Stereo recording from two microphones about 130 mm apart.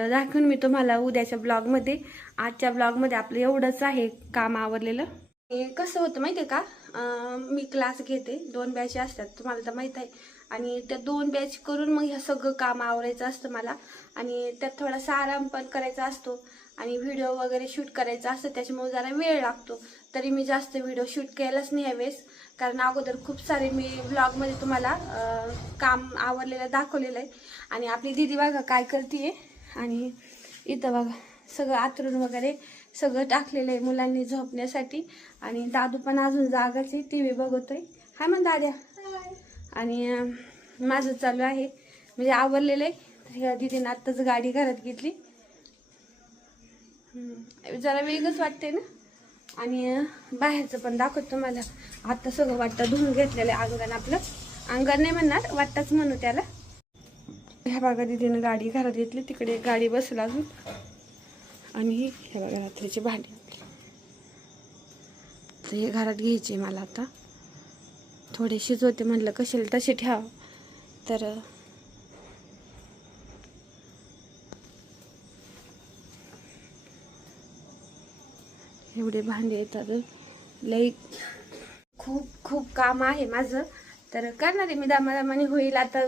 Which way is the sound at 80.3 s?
45° right (ahead or behind).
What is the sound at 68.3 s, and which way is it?
Speech, 35° right (ahead or behind).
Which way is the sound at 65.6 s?
35° right (ahead or behind).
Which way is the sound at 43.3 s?
15° left (ahead or behind).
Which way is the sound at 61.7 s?
55° right (ahead or behind).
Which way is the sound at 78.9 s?
20° right (ahead or behind).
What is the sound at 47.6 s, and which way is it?
A woman's voice, 5° right (ahead or behind).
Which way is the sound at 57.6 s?
10° right (ahead or behind).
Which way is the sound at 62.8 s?
35° right (ahead or behind).